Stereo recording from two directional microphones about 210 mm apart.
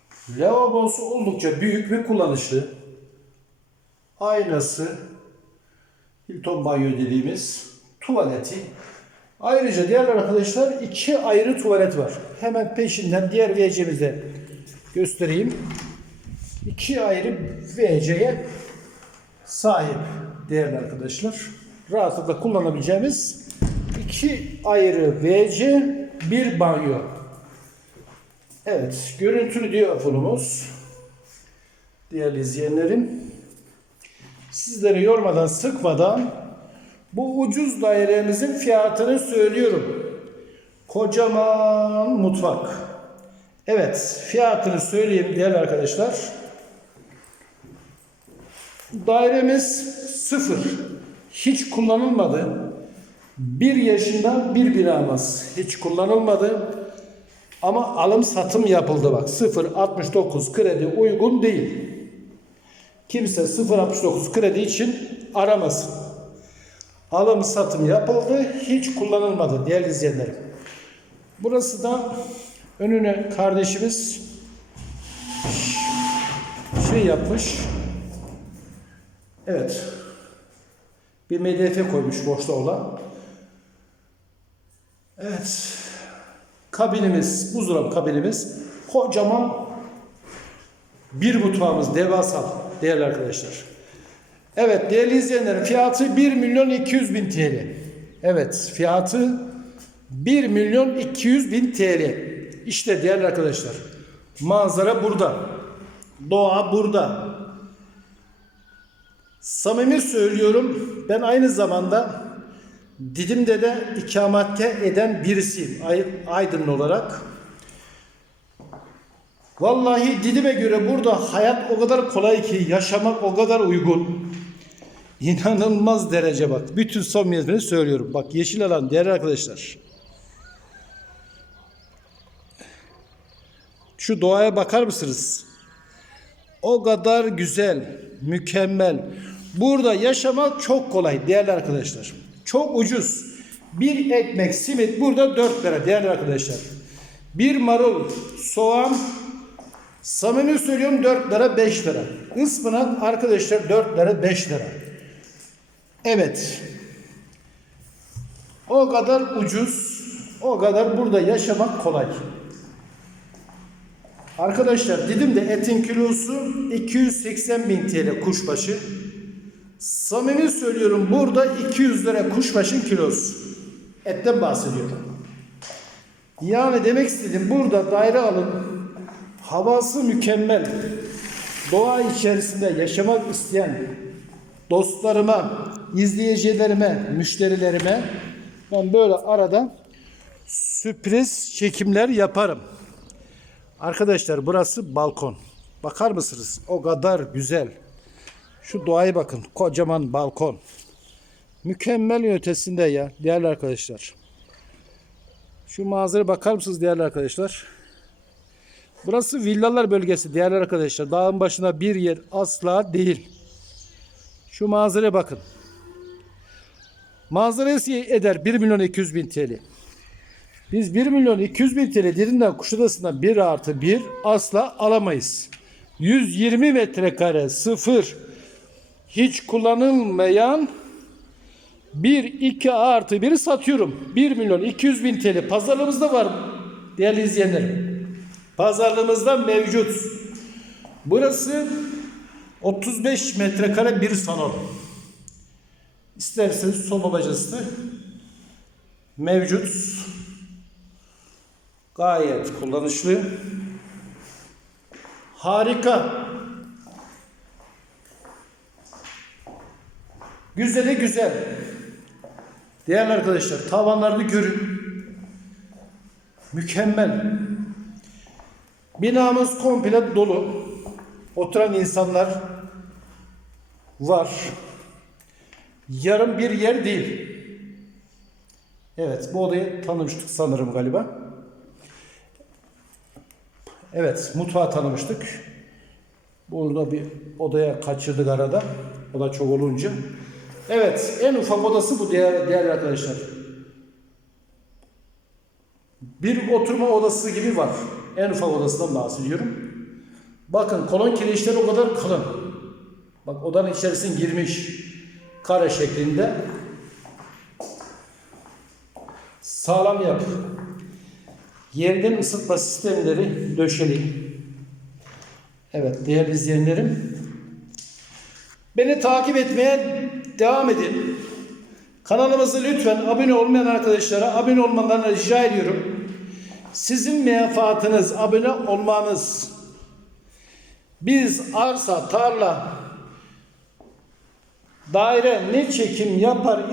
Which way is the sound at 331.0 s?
5° right (ahead or behind).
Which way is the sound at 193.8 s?
10° left (ahead or behind).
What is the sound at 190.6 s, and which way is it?
Speech, centre (ahead or behind).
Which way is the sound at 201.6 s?
5° right (ahead or behind).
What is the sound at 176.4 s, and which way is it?
A man's voice, 5° right (ahead or behind).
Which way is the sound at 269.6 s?
Centre (ahead or behind).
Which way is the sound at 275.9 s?
5° right (ahead or behind).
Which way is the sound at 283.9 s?
5° right (ahead or behind).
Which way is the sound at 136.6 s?
Centre (ahead or behind).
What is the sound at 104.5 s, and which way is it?
A man's voice, centre (ahead or behind).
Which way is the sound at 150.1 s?
Centre (ahead or behind).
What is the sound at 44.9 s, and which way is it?
A man's voice, centre (ahead or behind).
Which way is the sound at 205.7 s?
Centre (ahead or behind).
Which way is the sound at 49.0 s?
5° right (ahead or behind).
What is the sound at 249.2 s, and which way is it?
A man's voice, 5° right (ahead or behind).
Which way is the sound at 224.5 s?
Centre (ahead or behind).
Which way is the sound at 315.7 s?
5° right (ahead or behind).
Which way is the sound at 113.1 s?
5° left (ahead or behind).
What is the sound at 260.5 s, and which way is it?
A man's voice, 5° right (ahead or behind).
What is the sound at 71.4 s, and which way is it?
A man's voice, centre (ahead or behind).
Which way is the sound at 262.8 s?
5° right (ahead or behind).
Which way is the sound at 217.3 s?
Centre (ahead or behind).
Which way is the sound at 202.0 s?
Centre (ahead or behind).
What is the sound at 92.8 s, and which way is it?
A man's voice, centre (ahead or behind).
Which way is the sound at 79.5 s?
5° left (ahead or behind).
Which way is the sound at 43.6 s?
5° right (ahead or behind).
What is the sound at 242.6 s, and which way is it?
A man's voice, centre (ahead or behind).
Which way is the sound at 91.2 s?
Centre (ahead or behind).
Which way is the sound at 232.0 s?
5° right (ahead or behind).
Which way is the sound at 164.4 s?
5° right (ahead or behind).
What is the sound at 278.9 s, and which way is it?
A man's voice, centre (ahead or behind).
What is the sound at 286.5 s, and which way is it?
A man's voice, 5° right (ahead or behind).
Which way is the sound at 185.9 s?
15° left (ahead or behind).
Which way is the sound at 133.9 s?
Centre (ahead or behind).